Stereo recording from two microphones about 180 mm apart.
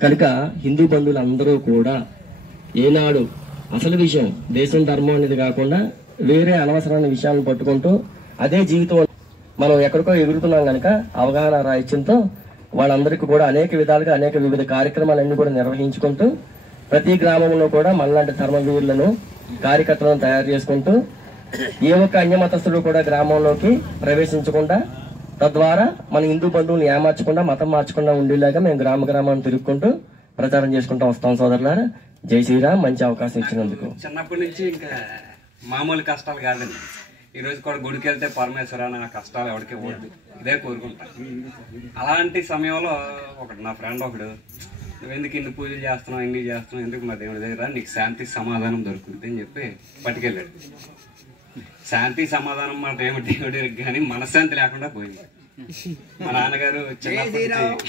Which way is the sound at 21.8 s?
10° right (ahead or behind).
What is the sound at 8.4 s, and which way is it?
Speech, 20° right (ahead or behind).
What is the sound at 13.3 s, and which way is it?
A man's voice, 10° right (ahead or behind).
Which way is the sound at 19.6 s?
10° right (ahead or behind).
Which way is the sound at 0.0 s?
75° right (ahead or behind).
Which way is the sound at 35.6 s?
75° right (ahead or behind).